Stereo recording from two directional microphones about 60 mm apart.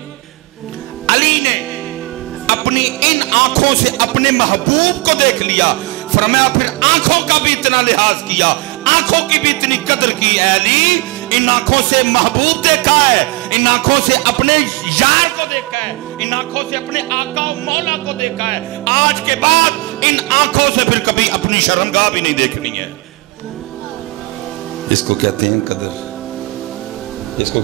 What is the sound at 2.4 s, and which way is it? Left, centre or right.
A man's voice, centre.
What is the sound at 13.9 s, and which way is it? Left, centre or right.
Music, centre.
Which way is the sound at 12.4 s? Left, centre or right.
Centre.